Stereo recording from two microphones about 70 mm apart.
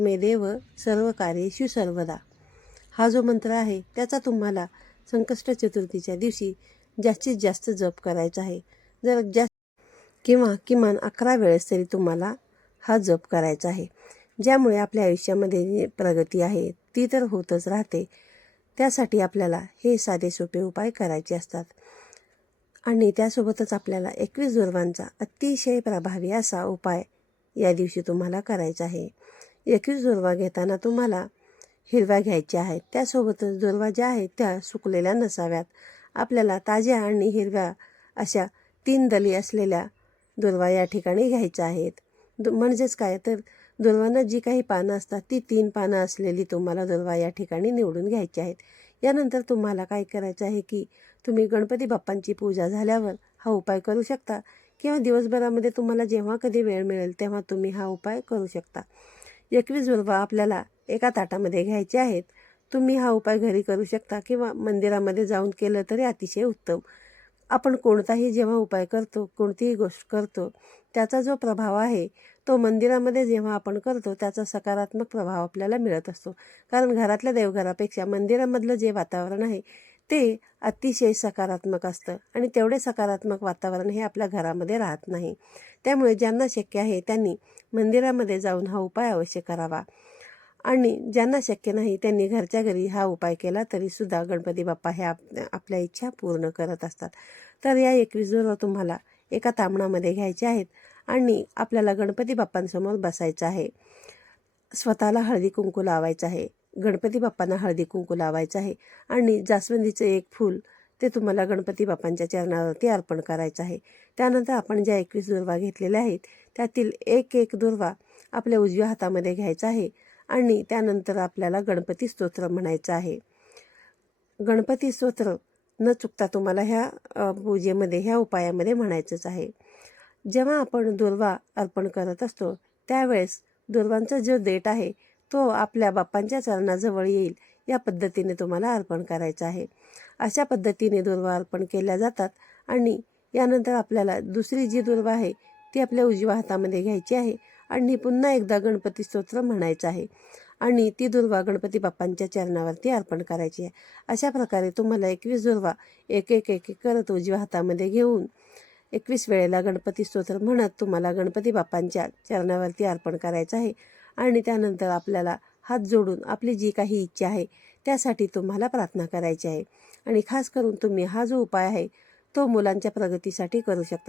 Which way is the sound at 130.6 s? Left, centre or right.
Left.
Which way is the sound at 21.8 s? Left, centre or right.
Left.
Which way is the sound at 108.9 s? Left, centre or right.
Left.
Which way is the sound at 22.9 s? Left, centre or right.
Left.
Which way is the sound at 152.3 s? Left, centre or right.
Left.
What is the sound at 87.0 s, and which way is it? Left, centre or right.
Speech, left.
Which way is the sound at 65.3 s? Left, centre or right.
Left.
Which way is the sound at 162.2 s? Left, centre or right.
Left.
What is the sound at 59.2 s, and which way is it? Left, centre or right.
Speech, left.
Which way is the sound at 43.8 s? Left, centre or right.
Left.